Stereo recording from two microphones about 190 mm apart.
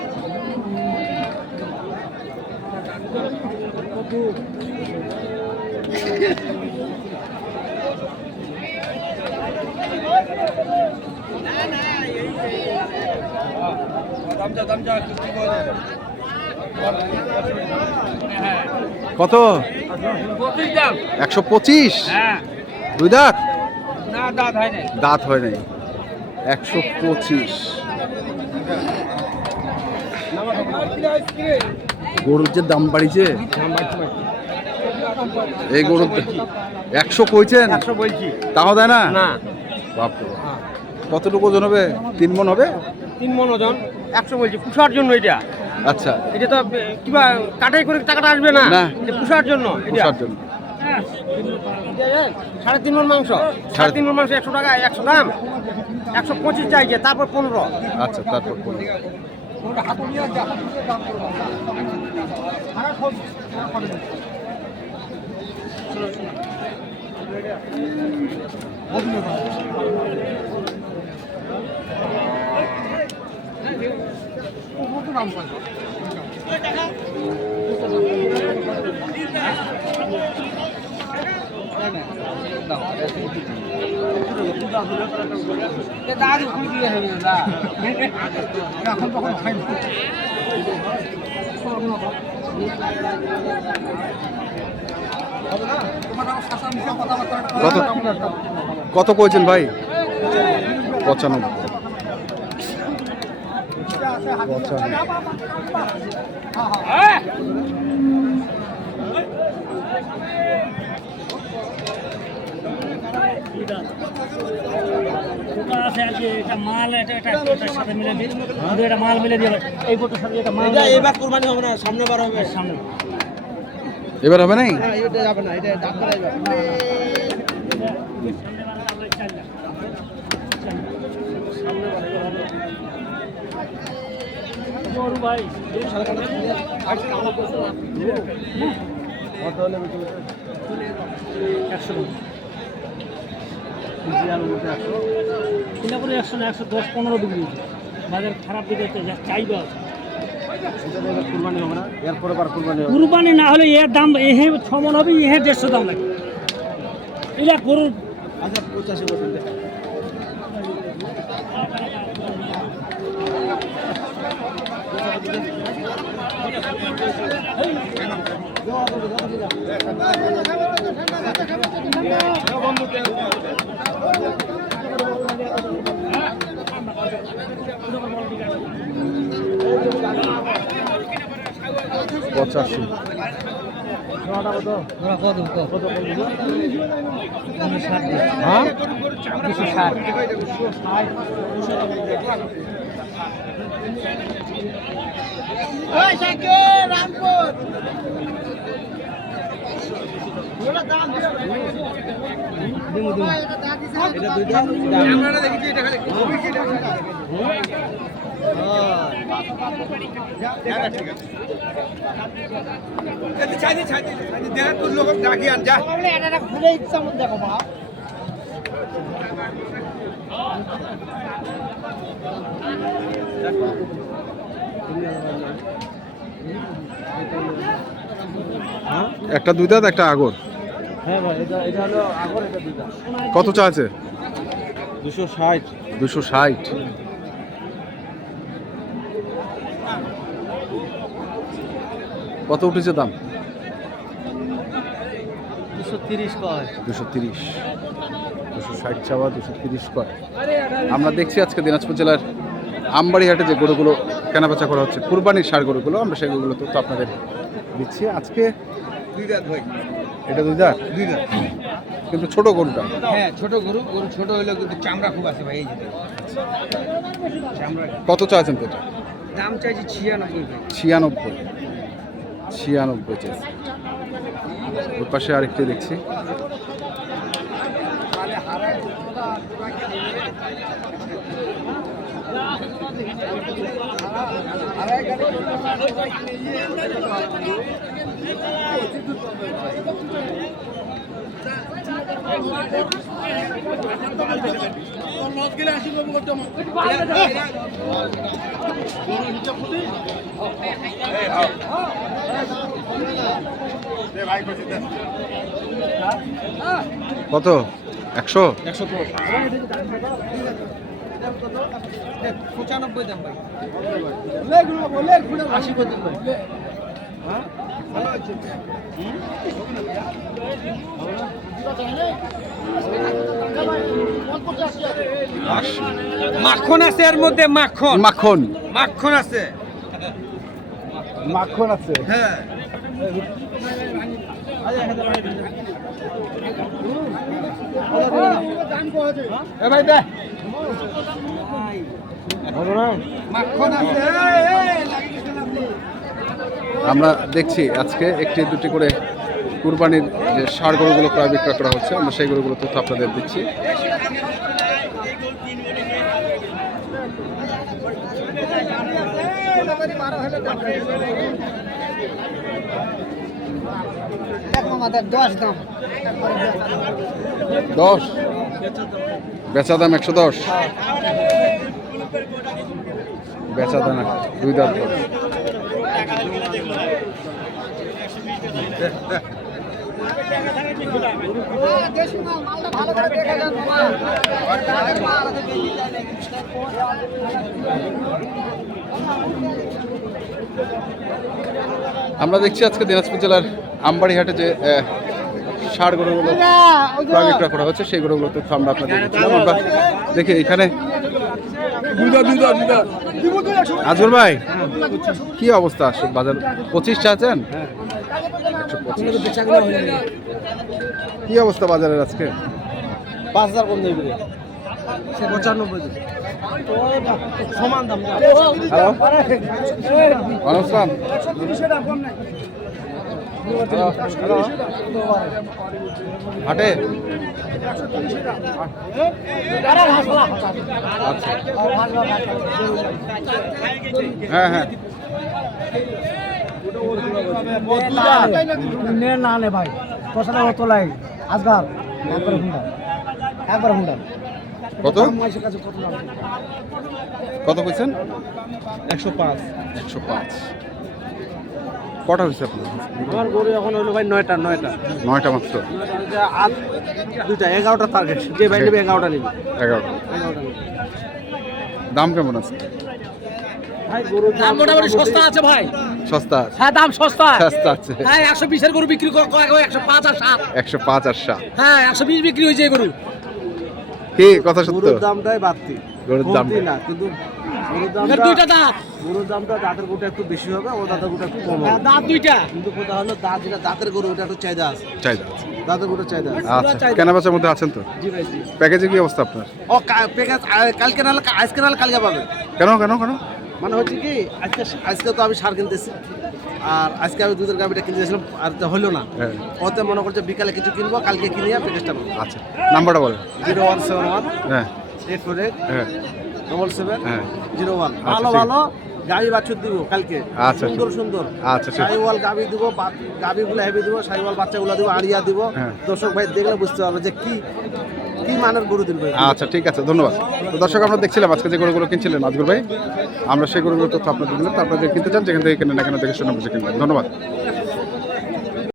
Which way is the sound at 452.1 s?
5° right (ahead or behind).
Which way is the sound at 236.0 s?
Centre (ahead or behind).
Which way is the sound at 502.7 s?
Centre (ahead or behind).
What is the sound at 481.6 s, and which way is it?
A man's voice, 70° left (ahead or behind).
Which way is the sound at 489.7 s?
15° right (ahead or behind).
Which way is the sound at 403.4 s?
Centre (ahead or behind).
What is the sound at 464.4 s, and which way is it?
A man's voice, 65° left (ahead or behind).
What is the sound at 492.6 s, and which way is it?
A man's voice, centre (ahead or behind).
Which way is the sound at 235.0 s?
40° left (ahead or behind).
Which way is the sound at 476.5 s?
20° right (ahead or behind).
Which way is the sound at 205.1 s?
70° right (ahead or behind).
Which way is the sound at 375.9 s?
60° left (ahead or behind).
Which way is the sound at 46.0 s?
5° left (ahead or behind).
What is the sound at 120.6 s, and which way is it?
A man's voice, 35° left (ahead or behind).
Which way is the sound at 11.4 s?
55° left (ahead or behind).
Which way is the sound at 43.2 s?
30° left (ahead or behind).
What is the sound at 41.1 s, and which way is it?
A man's voice, centre (ahead or behind).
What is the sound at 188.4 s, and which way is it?
Speech, 20° left (ahead or behind).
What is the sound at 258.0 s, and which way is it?
Speech, 15° right (ahead or behind).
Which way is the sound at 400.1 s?
Centre (ahead or behind).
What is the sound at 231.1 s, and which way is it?
A man's voice, 40° left (ahead or behind).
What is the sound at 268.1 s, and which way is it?
A man's voice, centre (ahead or behind).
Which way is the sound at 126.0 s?
60° left (ahead or behind).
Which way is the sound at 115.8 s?
35° left (ahead or behind).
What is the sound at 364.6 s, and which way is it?
Speech, 25° left (ahead or behind).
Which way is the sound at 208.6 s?
65° left (ahead or behind).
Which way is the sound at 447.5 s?
Centre (ahead or behind).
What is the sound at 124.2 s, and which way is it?
A man's voice, 5° left (ahead or behind).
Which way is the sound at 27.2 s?
Centre (ahead or behind).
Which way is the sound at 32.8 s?
15° left (ahead or behind).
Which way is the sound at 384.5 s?
20° left (ahead or behind).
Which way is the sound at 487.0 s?
Centre (ahead or behind).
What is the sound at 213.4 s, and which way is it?
Speech, 60° left (ahead or behind).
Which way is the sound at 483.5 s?
15° right (ahead or behind).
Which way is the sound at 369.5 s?
Centre (ahead or behind).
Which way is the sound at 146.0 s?
20° right (ahead or behind).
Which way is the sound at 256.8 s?
10° right (ahead or behind).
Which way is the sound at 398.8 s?
60° right (ahead or behind).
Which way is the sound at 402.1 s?
55° right (ahead or behind).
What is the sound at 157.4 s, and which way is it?
A man's voice, 35° right (ahead or behind).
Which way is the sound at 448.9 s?
60° right (ahead or behind).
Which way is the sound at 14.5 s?
45° right (ahead or behind).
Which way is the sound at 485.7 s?
20° right (ahead or behind).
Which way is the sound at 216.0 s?
35° right (ahead or behind).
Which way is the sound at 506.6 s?
10° right (ahead or behind).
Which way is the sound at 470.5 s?
Centre (ahead or behind).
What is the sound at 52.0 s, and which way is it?
A man's voice, 25° left (ahead or behind).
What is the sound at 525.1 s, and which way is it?
Speech, 5° right (ahead or behind).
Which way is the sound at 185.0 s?
55° right (ahead or behind).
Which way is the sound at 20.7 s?
Centre (ahead or behind).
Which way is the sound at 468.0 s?
55° left (ahead or behind).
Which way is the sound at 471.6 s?
65° left (ahead or behind).